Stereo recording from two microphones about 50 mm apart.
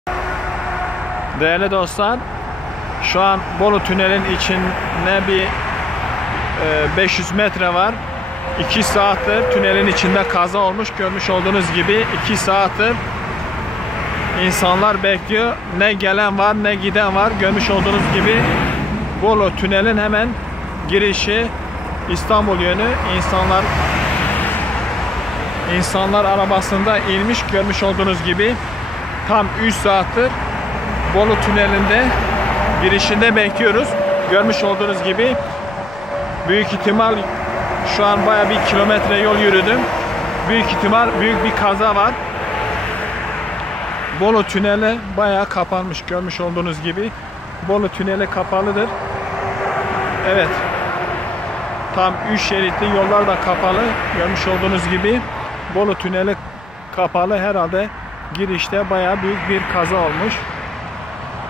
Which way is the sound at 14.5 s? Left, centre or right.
Centre.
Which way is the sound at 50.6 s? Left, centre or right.
Left.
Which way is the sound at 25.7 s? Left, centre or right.
Centre.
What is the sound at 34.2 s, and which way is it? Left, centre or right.
Speech, centre.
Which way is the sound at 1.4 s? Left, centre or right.
Left.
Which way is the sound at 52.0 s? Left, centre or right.
Centre.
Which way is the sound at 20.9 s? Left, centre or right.
Left.